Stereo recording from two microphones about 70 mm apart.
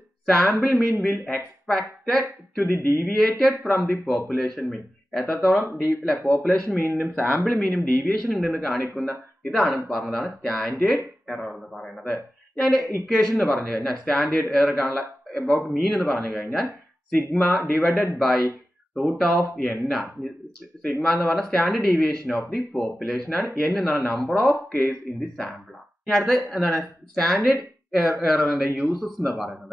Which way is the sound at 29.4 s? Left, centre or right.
Centre.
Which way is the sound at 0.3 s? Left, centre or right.
Centre.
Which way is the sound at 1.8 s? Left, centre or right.
Centre.